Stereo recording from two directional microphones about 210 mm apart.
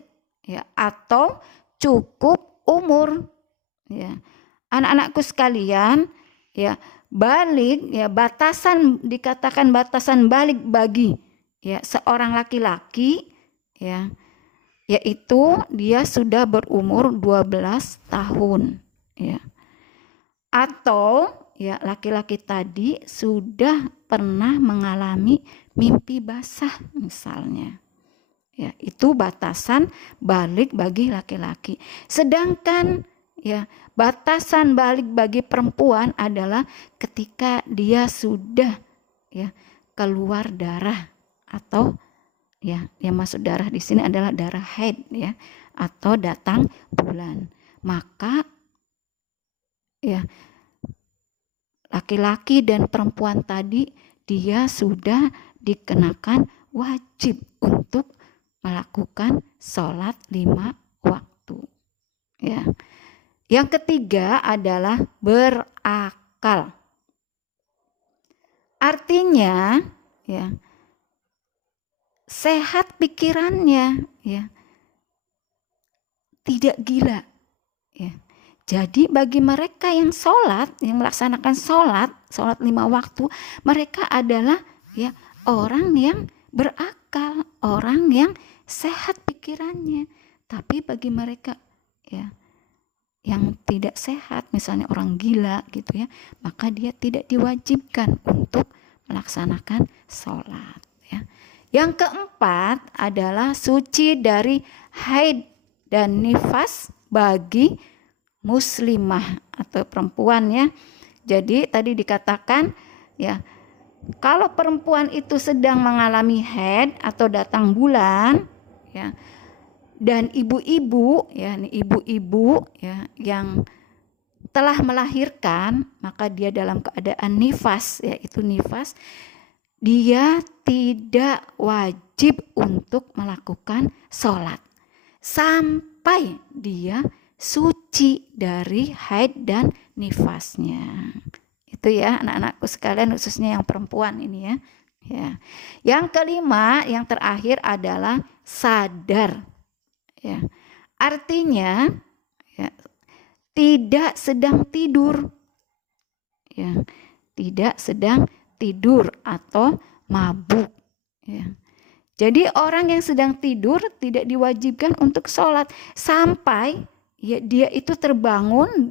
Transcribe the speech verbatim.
ya, atau cukup umur. Ya. Anak-anakku sekalian, ya, balik, ya, batasan, dikatakan batasan balik bagi, ya, seorang laki-laki, ya, yaitu dia sudah berumur dua belas tahun, ya. Atau ya, laki-laki tadi sudah pernah mengalami mimpi basah misalnya. Ya, itu batasan balik bagi laki-laki. Sedangkan ya, batasan balik bagi perempuan adalah ketika dia sudah ya keluar darah, atau ya yang masuk darah di sini adalah darah haid ya, atau datang bulan. Maka ya, laki-laki dan perempuan tadi dia sudah dikenakan wajib untuk melakukan sholat lima waktu. Ya. Yang ketiga adalah berakal. Artinya, ya, sehat pikirannya, ya, tidak gila. Ya. Jadi bagi mereka yang sholat, yang melaksanakan sholat, sholat lima waktu, mereka adalah ya orang yang berakal, orang yang sehat pikirannya. Tapi bagi mereka ya yang tidak sehat, misalnya orang gila gitu ya, maka dia tidak diwajibkan untuk melaksanakan sholat. Ya. Yang keempat adalah suci dari haid dan nifas bagi muslimah atau perempuan ya. Jadi tadi dikatakan ya, kalau perempuan itu sedang mengalami haid atau datang bulan ya, dan ibu-ibu ya, ibu-ibu ya yang telah melahirkan, maka dia dalam keadaan nifas, yaitu nifas, dia tidak wajib untuk melakukan sholat sampai dia suci dari haid dan nifasnya. Itu ya anak-anakku sekalian, khususnya yang perempuan ini ya. Ya. Yang kelima, yang terakhir adalah sadar. Ya. Artinya ya, tidak sedang tidur. Ya. Tidak sedang tidur atau mabuk. Ya. Jadi orang yang sedang tidur tidak diwajibkan untuk sholat sampai ya dia itu terbangun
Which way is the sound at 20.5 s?
45° left (ahead or behind).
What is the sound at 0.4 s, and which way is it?
A woman's voice, 45° left (ahead or behind).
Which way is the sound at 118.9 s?
50° left (ahead or behind).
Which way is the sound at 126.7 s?
45° left (ahead or behind).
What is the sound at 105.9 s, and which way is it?
A woman's voice, 45° left (ahead or behind).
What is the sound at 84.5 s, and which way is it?
A woman's voice, 45° left (ahead or behind).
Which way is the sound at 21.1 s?
45° left (ahead or behind).